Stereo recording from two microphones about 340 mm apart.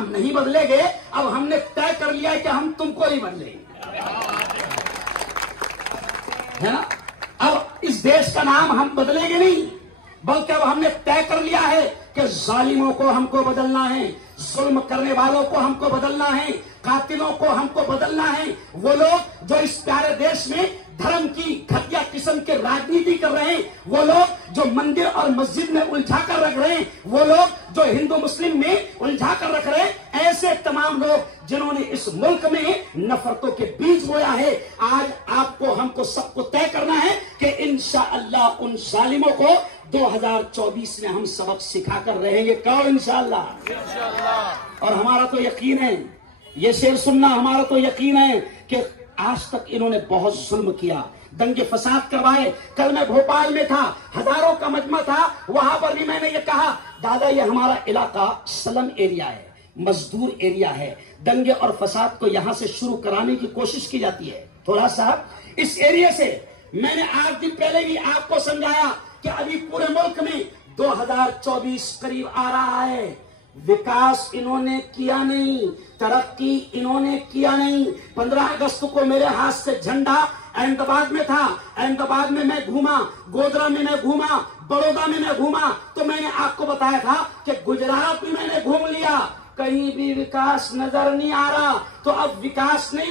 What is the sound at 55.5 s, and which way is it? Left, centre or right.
Speech, centre.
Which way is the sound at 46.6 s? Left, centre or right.
Right.